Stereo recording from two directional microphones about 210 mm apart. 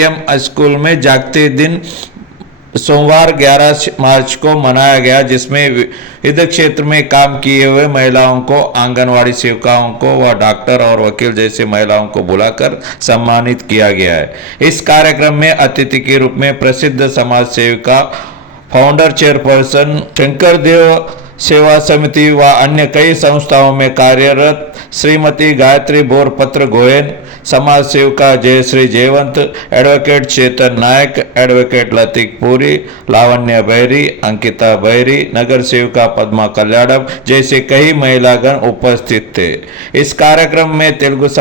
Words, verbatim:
School में जागते दिन सोमवार ग्यारह मार्च को मनाया गया, जिसमें विविध क्षेत्र में काम किए हुए महिलाओं को, आंगनवाड़ी सेविकाओं को व डॉक्टर और वकील जैसे महिलाओं को बुलाकर सम्मानित किया गया है। इस कार्यक्रम में अतिथि के रूप में प्रसिद्ध समाज सेविका, फाउंडर चेयरपर्सन, शंकरदेव सेवा समिति व अन्य कई संस्थाओं में कार्यरत श्रीमती गायत्री बोरपत्र गोयन, समाज सेविका जयश्री जयवंत, एडवोकेट चेतन नायक, एडवोकेट लतीक पुरी, लावण्य बैरी, अंकिता बैरी, नगर सेविका पद्मा कल्याणम जैसे कई महिलागण उपस्थित थे। इस कार्यक्रम में तेलुगु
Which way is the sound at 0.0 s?
40° right (ahead or behind).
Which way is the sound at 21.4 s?
40° right (ahead or behind).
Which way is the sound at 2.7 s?
40° right (ahead or behind).